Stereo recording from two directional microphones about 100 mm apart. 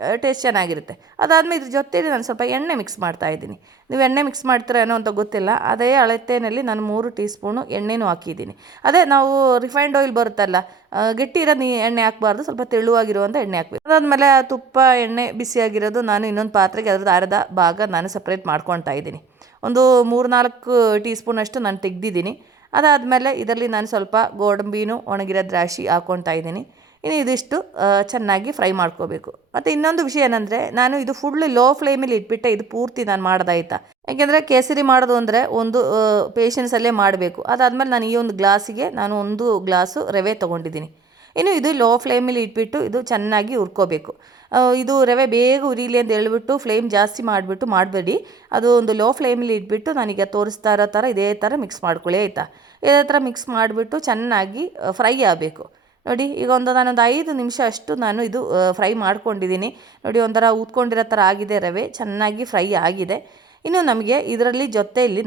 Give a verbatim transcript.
Taste ಚೆನ್ನಾಗಿರುತ್ತೆ. ಅದಾದಮೇಲೆ ಇದ್ರ ಜೊತೆಲಿ ನಾನು ಸ್ವಲ್ಪ ಎಣ್ಣೆ ಮಿಕ್ಸ್ ಮಾಡ್ತಾಯಿದ್ದೀನಿ. ನೀವು ಎಣ್ಣೆ ಮಿಕ್ಸ್ ಮಾಡ್ತೀರೇನೋ ಅಂತ ಗೊತ್ತಿಲ್ಲ. ಅದೇ ಅಳತೆಯಲ್ಲಿ ನಾನು ಮೂರು ಟೀ ಸ್ಪೂನು ಎಣ್ಣೆನೂ ಹಾಕಿದ್ದೀನಿ. ಅದೇ ನಾವು ರಿಫೈನ್ಡ್ ಆಯಿಲ್ ಬರುತ್ತಲ್ಲ, ಗಟ್ಟಿ ಇರೋದು ಎಣ್ಣೆ ಹಾಕಬಾರ್ದು, ಸ್ವಲ್ಪ ತೆಳುವಾಗಿರುವಂಥ ಎಣ್ಣೆ ಹಾಕಬೇಕು. ಅದಾದಮೇಲೆ ಆ ತುಪ್ಪ ಎಣ್ಣೆ ಬಿಸಿಯಾಗಿರೋದು ನಾನು ಇನ್ನೊಂದು ಪಾತ್ರೆಗೆ ಅದ್ರದ್ದು ಅರ್ಧ ಭಾಗ ನಾನು ಸಪ್ರೇಟ್ ಮಾಡ್ಕೊಳ್ತಾ ಇದ್ದೀನಿ. ಒಂದು ಮೂರು ನಾಲ್ಕು ಟೀ ಸ್ಪೂನಷ್ಟು ನಾನು ತೆಗೆದಿದ್ದೀನಿ. ಅದಾದಮೇಲೆ ಇದರಲ್ಲಿ ನಾನು ಸ್ವಲ್ಪ ಗೋಡಂಬಿನೂ ಒಣಗಿರೋ ದ್ರಾಕ್ಷಿ ಹಾಕ್ಕೊಳ್ತಾ ಇದ್ದೀನಿ. ಇನ್ನು ಇದಿಷ್ಟು ಚೆನ್ನಾಗಿ ಫ್ರೈ ಮಾಡ್ಕೋಬೇಕು. ಮತ್ತು ಇನ್ನೊಂದು ವಿಷಯ ಏನಂದರೆ, ನಾನು ಇದು ಫುಲ್ ಲೋ ಫ್ಲೇಮಲ್ಲಿ ಇಟ್ಬಿಟ್ಟೆ ಇದು ಪೂರ್ತಿ ನಾನು ಮಾಡೋದಾಯ್ತಾ. ಯಾಕೆಂದರೆ ಕೇಸರಿ ಮಾಡೋದು ಅಂದರೆ ಒಂದು ಪೇಷನ್ಸಲ್ಲೇ ಮಾಡಬೇಕು. ಅದಾದಮೇಲೆ ನಾನು ಈ ಒಂದು ಗ್ಲಾಸಿಗೆ ನಾನು ಒಂದು ಗ್ಲಾಸು ರವೆ ತೊಗೊಂಡಿದ್ದೀನಿ. ಇನ್ನು ಇದು ಲೋ ಫ್ಲೇಮಲ್ಲಿ ಇಟ್ಬಿಟ್ಟು ಇದು ಚೆನ್ನಾಗಿ ಹುರ್ಕೋಬೇಕು. ಇದು ರವೆ ಬೇಗ ಉರಿಲಿ ಅಂತ ಹೇಳ್ಬಿಟ್ಟು ಫ್ಲೇಮ್ ಜಾಸ್ತಿ ಮಾಡಿಬಿಟ್ಟು ಮಾಡಬೇಡಿ. ಅದು ಒಂದು ಲೋ ಫ್ಲೇಮಲ್ಲಿ ಇಟ್ಬಿಟ್ಟು ನಾನೀಗ ತೋರಿಸ್ತಾ ಇರೋ ಥರ ಇದೇ ಥರ ಮಿಕ್ಸ್ ಮಾಡ್ಕೊಳ್ಳಿ ಆಯಿತಾ. ಇದೇ ಥರ ಮಿಕ್ಸ್ ಮಾಡಿಬಿಟ್ಟು ಚೆನ್ನಾಗಿ ಫ್ರೈ ಆಗಬೇಕು. ನೋಡಿ, ಈಗ ಒಂದು ನಾನೊಂದು ಐದು ನಿಮಿಷ ಅಷ್ಟು ನಾನು ಇದು ಫ್ರೈ ಮಾಡ್ಕೊಂಡಿದ್ದೀನಿ. ನೋಡಿ, ಒಂಥರ ಊದ್ಕೊಂಡಿರೋ ಥರ ಆಗಿದೆ, ರವೆ ಚೆನ್ನಾಗಿ ಫ್ರೈ ಆಗಿದೆ. ಇನ್ನು ನಮಗೆ ಇದರಲ್ಲಿ ಜೊತೆಯಲ್ಲಿ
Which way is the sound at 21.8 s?
40° right (ahead or behind).